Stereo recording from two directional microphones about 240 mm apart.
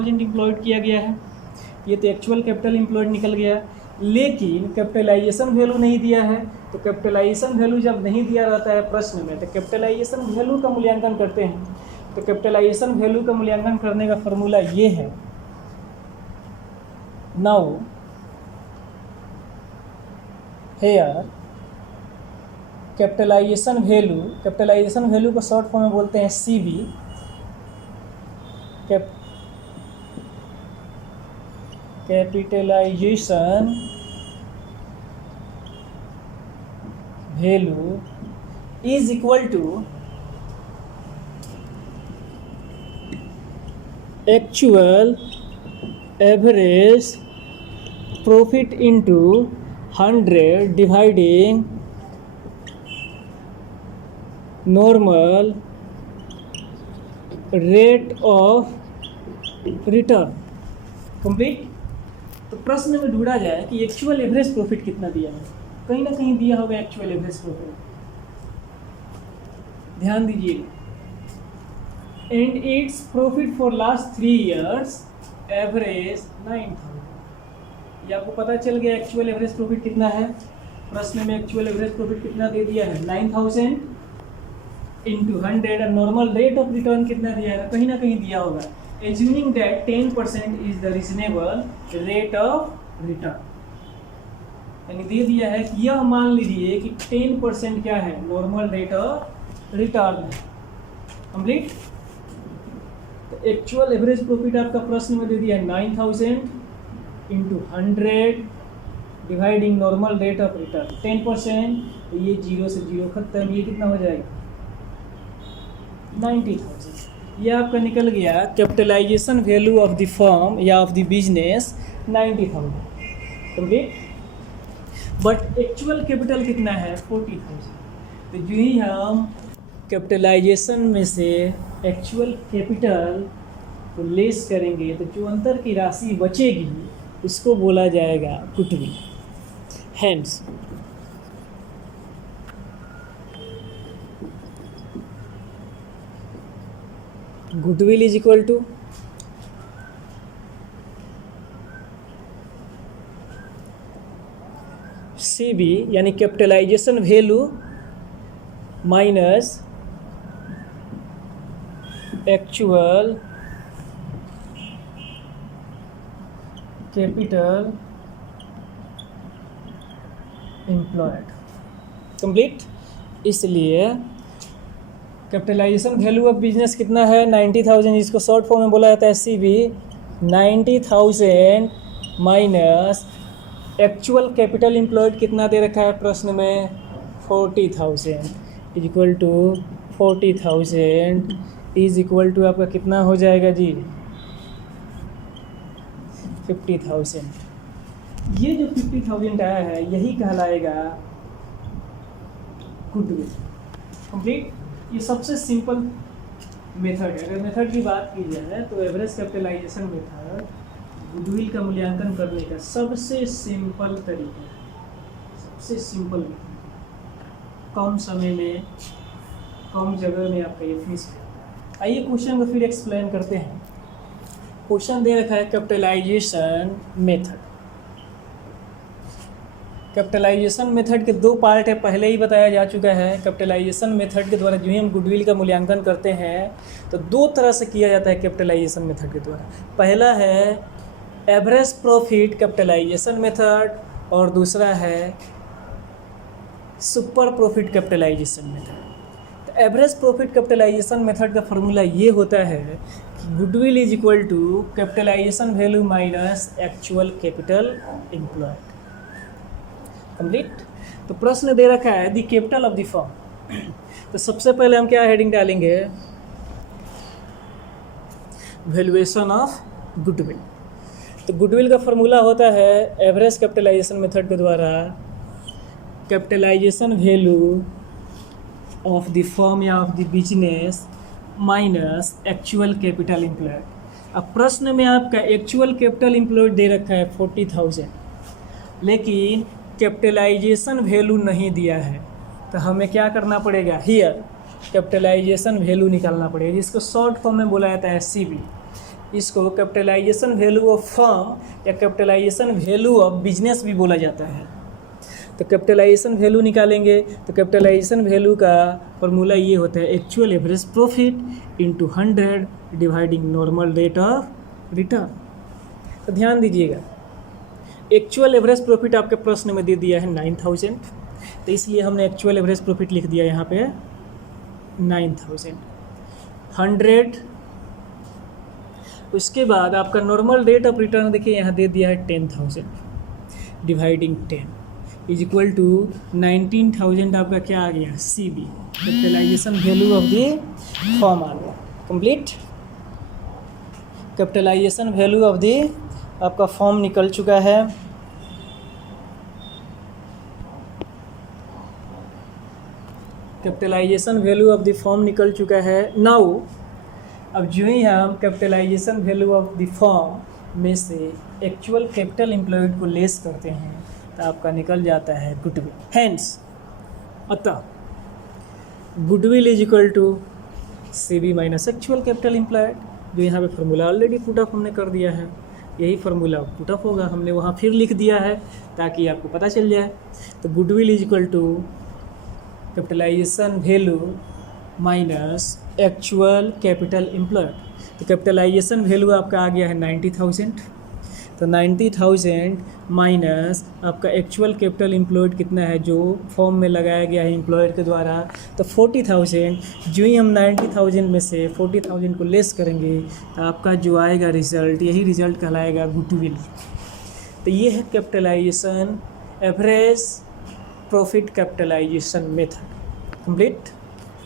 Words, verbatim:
Employed किया गया है, ये तो एक्चुअल कैपिटल एम्प्लॉयड निकल गया, लेकिन कैपिटलाइजेशन वैल्यू नहीं दिया है। तो कैपिटलाइजेशन वैल्यू जब नहीं दिया रहता है प्रश्न में, तो कैपिटलाइजेशन वैल्यू का मूल्यांकन करते हैं। तो कैपिटलाइजेशन वैल्यू का मूल्यांकन करने का फॉर्मूला ये है। Now here capitalisation value, capitalisation value को शॉर्ट फॉर्म में बोलते हैं सी we. Capitalisation value is equal to actual average profit into hundred dividing normal rate of return. Complete. तो प्रश्न में ढूंढा जाए कि एक्चुअल एवरेज प्रॉफिट कितना दिया है, कहीं ना कहीं दिया होगा एक्चुअल एवरेज प्रॉफिट, ध्यान दीजिए। And its profit for last three years average nine thousand. ये आपको पता चल गया एक्चुअल एवरेज प्रॉफिट कितना है। प्रश्न में एक्चुअल एवरेज प्रॉफिट कितना दे दिया है, नाइन थाउजेंड इंटू हंड्रेड। और नॉर्मल रेट ऑफ रिटर्न कितना दिया है, कहीं ना कहीं दिया होगा। Assuming that ten percent is the reasonable rate of return, यानी दे दिया है कि यह मान लीजिए कि टेन परसेंट क्या है, नॉर्मल रेट ऑफ रिटर्न है। कंप्लीट। तो एक्चुअल एवरेज प्रॉफिट आपका प्रश्न में दे दिया है nine thousand into hundred dividing normal rate of return ten percent. तो ये जीरो से जीरो खत्म, ये कितना हो जाएगा, नाइन्टी थाउजेंड। ये आपका निकल गया capitalisation value of the firm या of the business ninety thousand. Complete. But actual capital कितना है, फोर्टी थाउजेंड। तो जो ही हम कैपिटलाइजेशन में से एक्चुअल कैपिटल को लेस करेंगे तो जो अंतर की राशि बचेगी उसको बोला जाएगा goodwill. Hands goodwill is equal to C B, यानी capitalisation value minus actual capital employed. Complete. इसलिए कैपिटलाइजेशन वैल्यू ऑफ बिजनेस कितना है, नाइन्टी थाउजेंड, इसको शॉर्ट फॉर्म में बोला जाता है C B. Ninety thousand minus actual capital employed कितना दे रखा है प्रश्न में, forty thousand is equal to forty thousand is equal to आपका कितना हो जाएगा जी, फिफ्टी थाउजेंड। ये जो फिफ्टी थाउजेंड आया है यही कहलाएगा गुडविल। कंप्लीट। ये सबसे सिंपल मेथड है। अगर मेथड की बात की जाए तो एवरेज कैपिटलाइजेशन मेथड गुडविल का मूल्यांकन करने का सबसे सिंपल तरीका है, सबसे सिंपल मेथड। कम समय में कम जगह में आपका ये फिनिश करता है। आइए क्वेश्चन को फिर एक्सप्लेन करते हैं। क्वेश्चन दे रखा है कैपिटलाइजेशन मेथड। कैपिटलाइजेशन मेथड के दो पार्ट है, पहले ही बताया जा चुका है। कैपिटलाइजेशन मेथड के द्वारा जो ही हम गुडविल का मूल्यांकन करते हैं तो दो तरह से किया जाता है कैपिटलाइजेशन मेथड के द्वारा। पहला है एवरेज प्रॉफिट कैपिटलाइजेशन मेथड और दूसरा है सुपर प्रॉफिट कैपिटलाइजेशन मेथड। तो एवरेज प्रॉफिट कैपिटलाइजेशन मेथड का फॉर्मूला ये होता है कि goodwill is equal to capitalisation value minus actual capital employed. Complete. तो प्रश्न दे रखा है the capital of the firm. तो सबसे पहले हम क्या हेडिंग डालेंगे, वैल्यूएशन ऑफ गुडविल। तो गुडविल का फॉर्मूला होता है एवरेज कैपिटलाइजेशन मेथड के द्वारा capitalisation value of the firm या of the business minus actual capital employed. अब प्रश्न में आपका एक्चुअल कैपिटल एम्प्लॉयड दे रखा है फोर्टी थाउजेंड, लेकिन कैपिटलाइजेशन वैल्यू नहीं दिया है। तो हमें क्या करना पड़ेगा, हियर कैपिटलाइजेशन वैल्यू निकालना पड़ेगा, जिसको शॉर्ट फॉर्म में बोला जाता है सी बी। इसको कैपिटलाइजेशन वैल्यू ऑफ फर्म या कैपिटलाइजेशन वैल्यू ऑफ बिजनेस भी बोला जाता है। तो कैपिटलाइजेशन वैल्यू निकालेंगे तो कैपिटलाइजेशन वैल्यू का फॉर्मूला ये होता है actual average profit into hundred dividing normal rate of return. तो ध्यान दीजिएगा, एक्चुअल एवरेज प्रॉफिट आपके प्रश्न में दे दिया है नाइन थाउजेंड, तो इसलिए हमने एक्चुअल एवरेज प्रॉफिट लिख दिया यहाँ पे नाइन थाउजेंड। हंड्रेड, उसके बाद आपका नॉर्मल रेट ऑफ रिटर्न देखिए यहाँ दे दिया है ten thousand dividing ten is equal to nineteen thousand. आपका क्या आ गया, C B capitalisation value of the firm आ गया। Complete. Capitalisation value of the आपका फॉर्म निकल चुका है। Capitalisation value of the form निकल चुका है। नाउ अब जो ही हम capitalisation value of the form में से एक्चुअल कैपिटल एम्प्लॉयड को लेस करते हैं तो आपका निकल जाता है गुडविल। हेंस अतः goodwill is equal to C B minus actual capital employed, जो यहाँ पे फॉर्मूला ऑलरेडी पुट अप हमने कर दिया है। यही फार्मूला पुट अप होगा, हमने वहाँ फिर लिख दिया है ताकि आपको पता चल जाए। तो goodwill is equal to capitalisation value minus actual capital employed. तो कैपिटलाइजेशन वैल्यू आपका आ गया है नाइन्टी थाउजेंड, तो नाइन्टी थाउजेंड माइनस आपका एक्चुअल कैपिटल एम्प्लॉयड कितना है जो फॉर्म में लगाया गया है एम्प्लॉयर के द्वारा, तो फोर्टी थाउजेंड। जो ही हम नाइन्टी थाउजेंड में से फोर्टी थाउजेंड को लेस करेंगे तो आपका जो आएगा रिजल्ट, यही रिजल्ट कहलाएगा गुडविल। तो ये है capitalisation average profit capitalisation method. Complete.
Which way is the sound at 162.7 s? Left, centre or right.
Right.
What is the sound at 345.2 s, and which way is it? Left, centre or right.
Speech, centre.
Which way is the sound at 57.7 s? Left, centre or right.
Right.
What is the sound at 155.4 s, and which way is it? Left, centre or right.
Speech, right.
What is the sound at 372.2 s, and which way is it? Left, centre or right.
Speech, right.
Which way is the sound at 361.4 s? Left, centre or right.
Right.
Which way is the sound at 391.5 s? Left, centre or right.
Right.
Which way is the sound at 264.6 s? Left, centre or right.
Right.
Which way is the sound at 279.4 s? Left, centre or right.
Right.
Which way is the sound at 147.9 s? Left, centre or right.
Right.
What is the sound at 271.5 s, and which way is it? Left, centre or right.
A man's voice, right.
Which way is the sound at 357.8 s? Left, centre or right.
Right.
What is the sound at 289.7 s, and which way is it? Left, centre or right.
Speech, right.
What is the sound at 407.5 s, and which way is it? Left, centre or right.
Speech, right.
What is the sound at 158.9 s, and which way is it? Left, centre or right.
Speech, right.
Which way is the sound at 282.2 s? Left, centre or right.
Right.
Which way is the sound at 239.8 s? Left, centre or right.
Right.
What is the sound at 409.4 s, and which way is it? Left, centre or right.
Speech, right.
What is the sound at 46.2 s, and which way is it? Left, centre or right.
Speech, right.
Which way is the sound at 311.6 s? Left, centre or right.
Right.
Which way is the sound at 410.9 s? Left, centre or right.
Right.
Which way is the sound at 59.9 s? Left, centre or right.
Right.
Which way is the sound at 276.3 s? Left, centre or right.
Right.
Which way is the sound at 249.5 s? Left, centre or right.
Right.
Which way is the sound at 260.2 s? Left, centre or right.
Right.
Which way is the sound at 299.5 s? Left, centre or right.
Right.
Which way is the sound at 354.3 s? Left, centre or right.
Right.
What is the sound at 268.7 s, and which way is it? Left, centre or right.
A man's voice, right.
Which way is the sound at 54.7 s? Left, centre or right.
Right.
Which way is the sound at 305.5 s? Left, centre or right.
Right.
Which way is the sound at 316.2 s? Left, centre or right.
Right.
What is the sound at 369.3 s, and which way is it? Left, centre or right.
Speech, right.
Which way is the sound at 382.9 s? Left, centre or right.
Right.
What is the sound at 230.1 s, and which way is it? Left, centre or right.
A man's voice, right.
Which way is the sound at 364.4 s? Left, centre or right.
Right.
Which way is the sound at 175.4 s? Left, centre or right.
Right.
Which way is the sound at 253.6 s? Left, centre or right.
Right.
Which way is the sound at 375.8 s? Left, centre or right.
Right.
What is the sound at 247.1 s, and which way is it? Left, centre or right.
A man's voice, right.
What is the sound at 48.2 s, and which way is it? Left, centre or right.
Speech, right.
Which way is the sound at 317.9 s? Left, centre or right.
Right.